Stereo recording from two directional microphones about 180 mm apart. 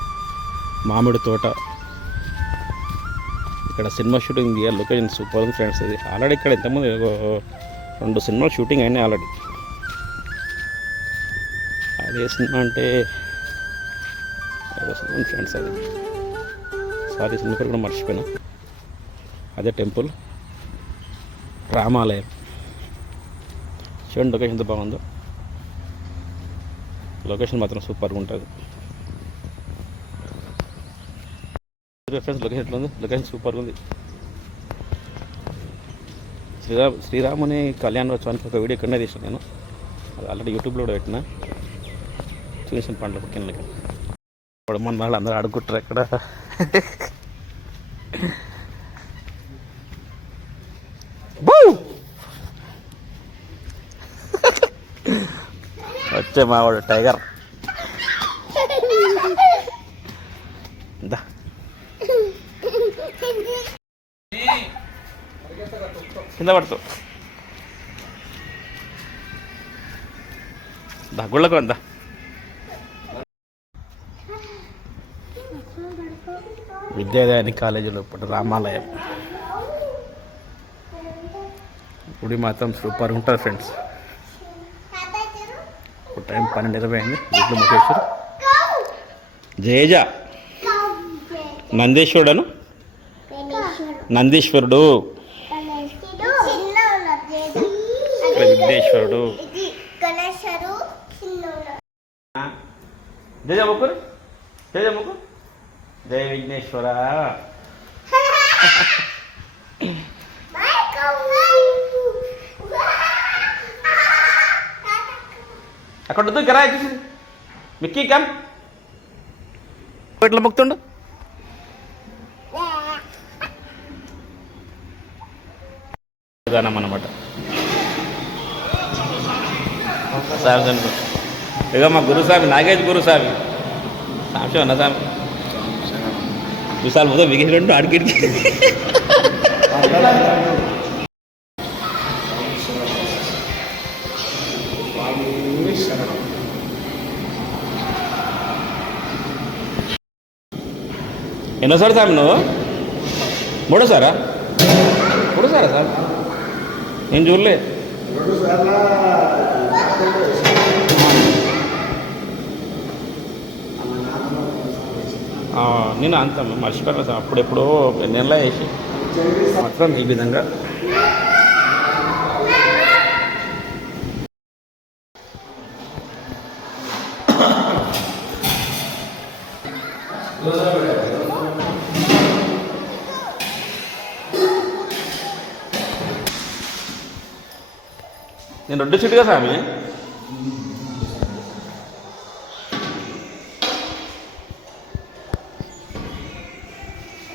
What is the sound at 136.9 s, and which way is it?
A man's voice, 40° right (ahead or behind).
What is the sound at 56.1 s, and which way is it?
Speech, 20° right (ahead or behind).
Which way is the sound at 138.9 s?
25° right (ahead or behind).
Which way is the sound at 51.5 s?
15° right (ahead or behind).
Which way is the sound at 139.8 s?
40° right (ahead or behind).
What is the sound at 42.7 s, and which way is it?
Speech, 30° right (ahead or behind).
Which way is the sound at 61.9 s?
50° right (ahead or behind).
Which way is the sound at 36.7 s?
35° right (ahead or behind).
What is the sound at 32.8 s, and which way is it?
Speech, 30° right (ahead or behind).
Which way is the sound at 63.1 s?
25° right (ahead or behind).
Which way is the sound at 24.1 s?
40° right (ahead or behind).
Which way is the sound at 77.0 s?
25° right (ahead or behind).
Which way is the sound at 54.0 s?
20° right (ahead or behind).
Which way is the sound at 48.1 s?
15° right (ahead or behind).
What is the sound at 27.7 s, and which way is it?
Speech, 25° right (ahead or behind).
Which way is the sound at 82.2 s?
20° right (ahead or behind).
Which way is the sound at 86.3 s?
15° right (ahead or behind).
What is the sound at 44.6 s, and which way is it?
Speech, centre (ahead or behind).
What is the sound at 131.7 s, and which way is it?
A man's voice, 10° right (ahead or behind).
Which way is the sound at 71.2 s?
Centre (ahead or behind).